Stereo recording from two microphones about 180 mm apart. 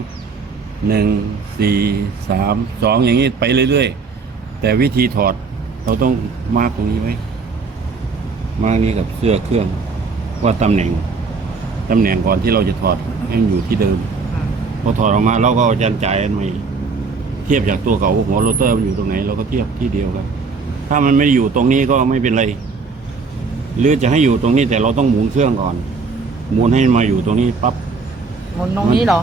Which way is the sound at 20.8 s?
45° right (ahead or behind).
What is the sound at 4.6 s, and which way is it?
Speech, 60° right (ahead or behind).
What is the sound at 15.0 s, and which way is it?
Speech, 45° right (ahead or behind).